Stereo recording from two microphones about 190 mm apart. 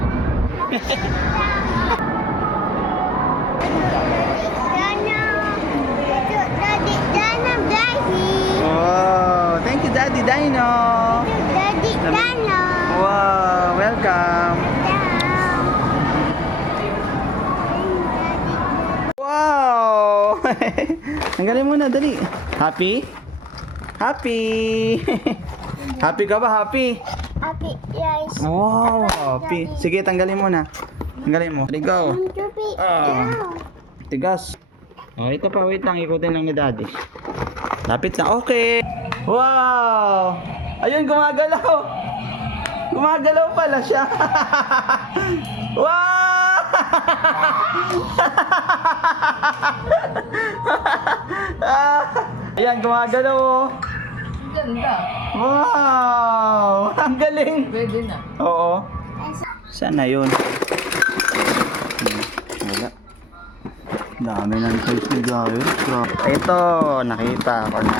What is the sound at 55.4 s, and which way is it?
Speech, 25° right (ahead or behind).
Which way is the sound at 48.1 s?
25° right (ahead or behind).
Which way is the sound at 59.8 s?
45° right (ahead or behind).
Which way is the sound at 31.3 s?
90° right.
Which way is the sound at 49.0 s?
5° right (ahead or behind).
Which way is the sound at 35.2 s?
60° right (ahead or behind).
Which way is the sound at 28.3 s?
30° right (ahead or behind).